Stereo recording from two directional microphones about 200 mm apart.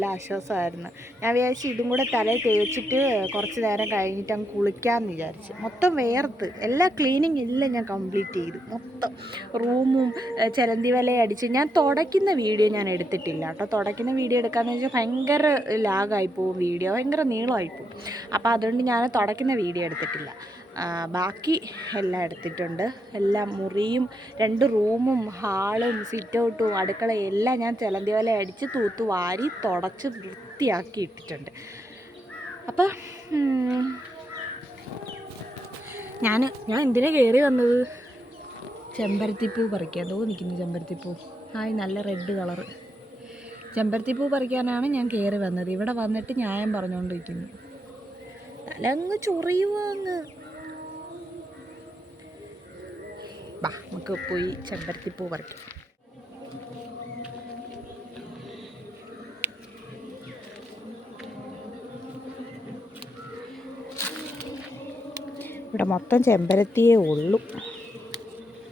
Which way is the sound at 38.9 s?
Centre (ahead or behind).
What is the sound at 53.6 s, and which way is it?
Speech, 20° right (ahead or behind).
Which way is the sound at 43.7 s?
5° right (ahead or behind).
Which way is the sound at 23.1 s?
20° right (ahead or behind).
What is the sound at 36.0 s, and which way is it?
A woman's voice, 10° right (ahead or behind).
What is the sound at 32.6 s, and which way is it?
A woman's voice, 15° right (ahead or behind).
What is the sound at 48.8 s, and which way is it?
Speech, 15° right (ahead or behind).